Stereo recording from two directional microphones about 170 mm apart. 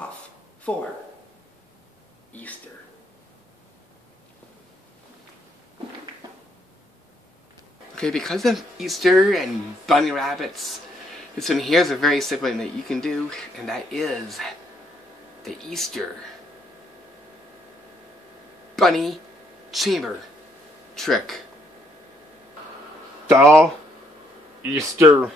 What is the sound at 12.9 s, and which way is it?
Speech, 5° left (ahead or behind).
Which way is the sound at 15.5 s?
Centre (ahead or behind).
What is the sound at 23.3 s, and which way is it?
Speech, 15° right (ahead or behind).